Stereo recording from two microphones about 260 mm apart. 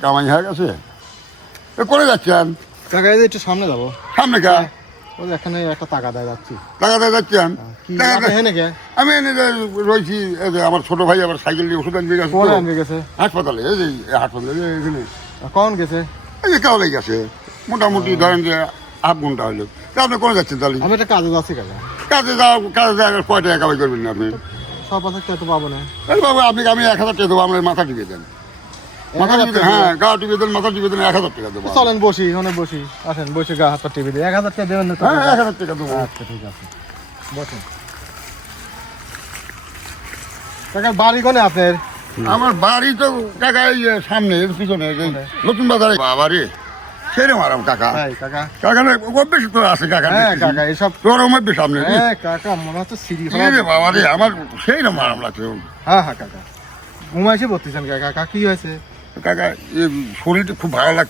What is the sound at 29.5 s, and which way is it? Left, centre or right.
A man's voice, centre.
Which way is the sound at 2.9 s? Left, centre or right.
Left.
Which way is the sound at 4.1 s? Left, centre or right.
Centre.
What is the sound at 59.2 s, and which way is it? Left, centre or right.
Speech, centre.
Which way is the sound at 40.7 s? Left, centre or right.
Centre.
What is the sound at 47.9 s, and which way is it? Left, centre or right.
Speech, centre.